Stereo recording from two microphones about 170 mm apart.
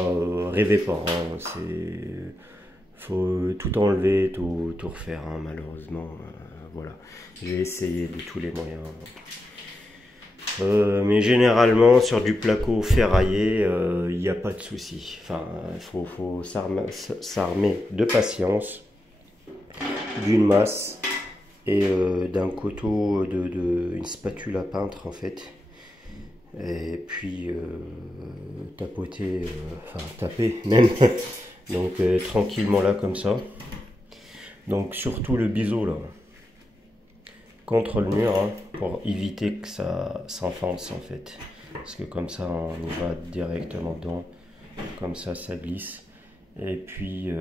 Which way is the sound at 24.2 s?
10° right (ahead or behind).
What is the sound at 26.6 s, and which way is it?
Speech, centre (ahead or behind).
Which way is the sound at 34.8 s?
10° right (ahead or behind).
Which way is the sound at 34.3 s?
5° right (ahead or behind).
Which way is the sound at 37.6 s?
10° right (ahead or behind).